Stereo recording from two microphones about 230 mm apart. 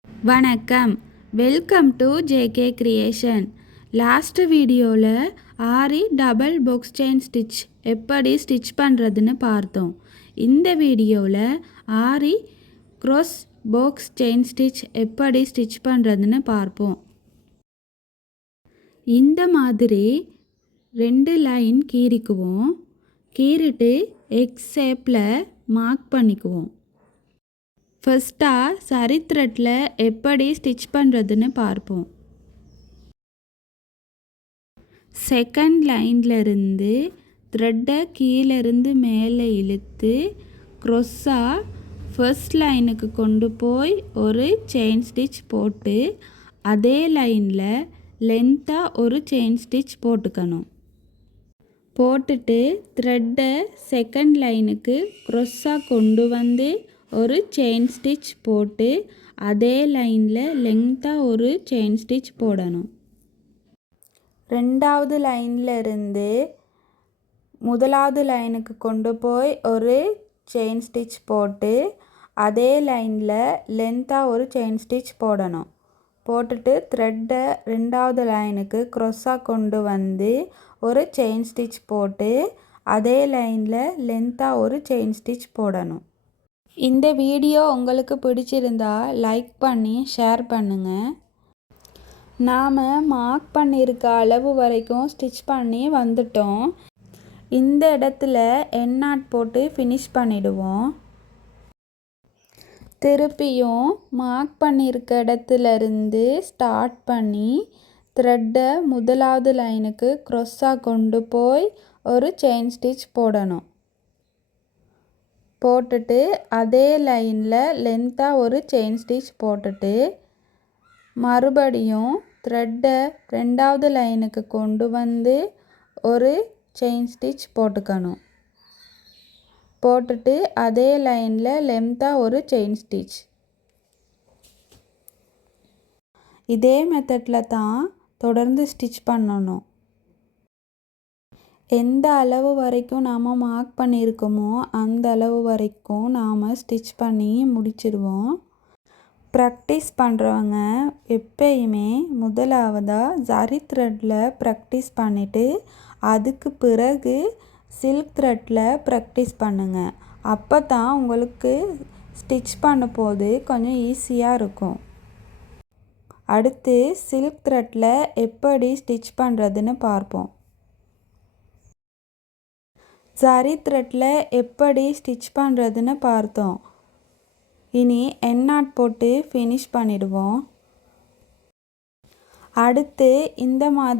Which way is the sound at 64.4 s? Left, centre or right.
Centre.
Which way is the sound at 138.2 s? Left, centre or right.
Left.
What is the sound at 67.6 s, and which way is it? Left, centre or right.
A woman's voice, centre.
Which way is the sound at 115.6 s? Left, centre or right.
Centre.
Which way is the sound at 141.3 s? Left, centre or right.
Left.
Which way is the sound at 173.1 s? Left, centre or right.
Left.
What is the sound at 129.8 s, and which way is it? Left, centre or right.
A woman's voice, centre.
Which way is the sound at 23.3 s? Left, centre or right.
Left.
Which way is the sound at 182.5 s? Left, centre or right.
Left.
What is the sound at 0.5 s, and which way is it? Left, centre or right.
A woman's voice, left.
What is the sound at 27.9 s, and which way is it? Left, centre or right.
A woman's voice, left.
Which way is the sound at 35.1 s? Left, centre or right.
Left.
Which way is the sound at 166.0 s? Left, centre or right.
Left.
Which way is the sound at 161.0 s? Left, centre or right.
Left.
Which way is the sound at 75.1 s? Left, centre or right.
Centre.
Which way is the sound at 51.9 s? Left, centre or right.
Left.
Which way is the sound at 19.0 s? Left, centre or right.
Left.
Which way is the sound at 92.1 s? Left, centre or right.
Left.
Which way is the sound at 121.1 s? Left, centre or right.
Centre.